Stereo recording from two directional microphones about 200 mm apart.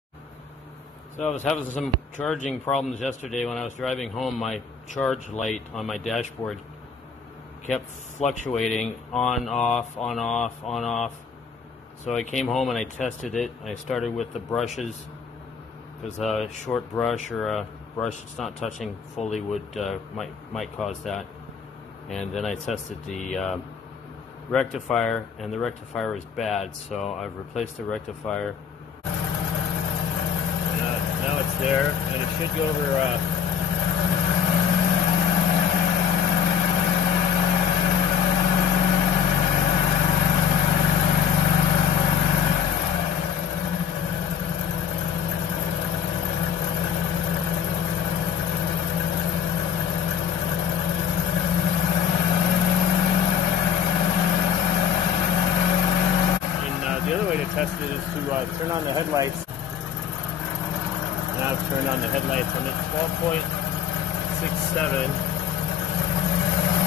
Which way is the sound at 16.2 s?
Centre (ahead or behind).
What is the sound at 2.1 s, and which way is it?
Speech, 5° left (ahead or behind).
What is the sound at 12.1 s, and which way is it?
Speech, centre (ahead or behind).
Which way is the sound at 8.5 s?
Centre (ahead or behind).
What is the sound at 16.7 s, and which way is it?
Speech, 10° left (ahead or behind).